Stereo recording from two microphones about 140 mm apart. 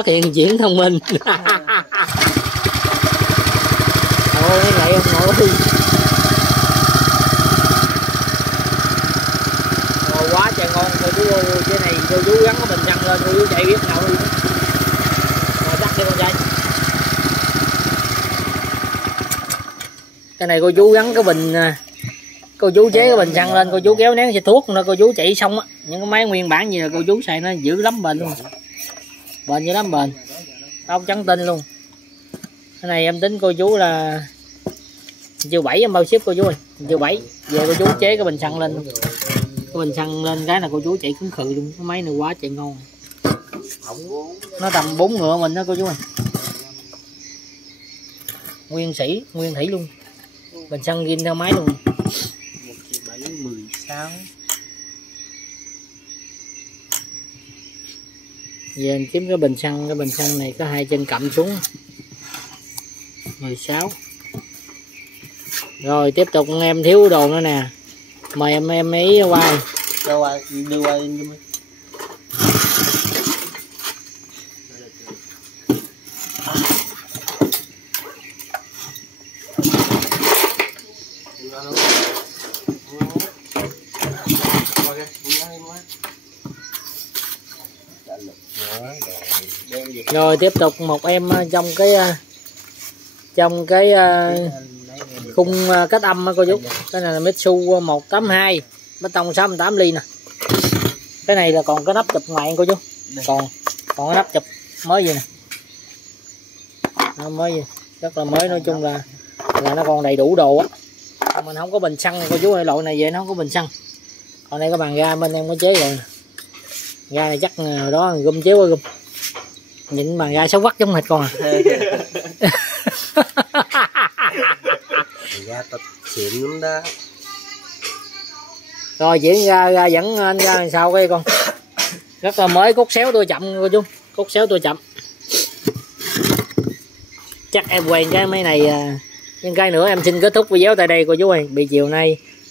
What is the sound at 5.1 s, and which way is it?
Speech, 10° left (ahead or behind).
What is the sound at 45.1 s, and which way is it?
Speech, 10° left (ahead or behind).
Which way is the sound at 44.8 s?
20° left (ahead or behind).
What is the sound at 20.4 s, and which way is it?
Speech, 20° left (ahead or behind).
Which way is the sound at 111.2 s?
35° left (ahead or behind).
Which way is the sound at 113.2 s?
5° left (ahead or behind).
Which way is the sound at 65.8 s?
35° left (ahead or behind).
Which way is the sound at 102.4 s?
15° left (ahead or behind).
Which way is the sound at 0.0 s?
35° left (ahead or behind).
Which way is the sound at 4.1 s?
30° left (ahead or behind).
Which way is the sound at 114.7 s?
30° left (ahead or behind).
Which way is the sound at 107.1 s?
25° left (ahead or behind).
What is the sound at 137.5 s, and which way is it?
Speech, 35° left (ahead or behind).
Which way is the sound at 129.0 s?
25° left (ahead or behind).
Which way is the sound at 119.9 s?
30° left (ahead or behind).